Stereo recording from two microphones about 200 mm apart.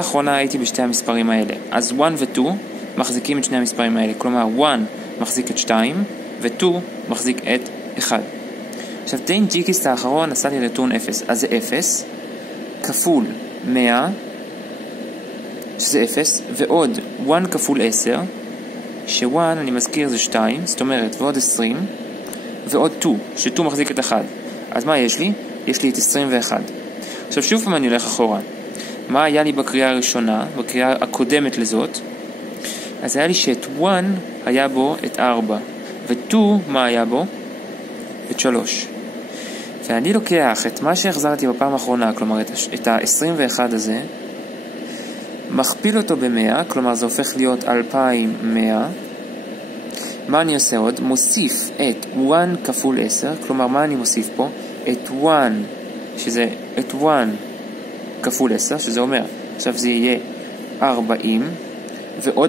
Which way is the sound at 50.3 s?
20° right (ahead or behind).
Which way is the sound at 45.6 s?
15° right (ahead or behind).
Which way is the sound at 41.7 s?
10° right (ahead or behind).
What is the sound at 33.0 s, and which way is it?
Speech, 10° right (ahead or behind).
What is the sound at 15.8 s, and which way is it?
Speech, 15° right (ahead or behind).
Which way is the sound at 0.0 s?
10° right (ahead or behind).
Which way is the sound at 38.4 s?
10° right (ahead or behind).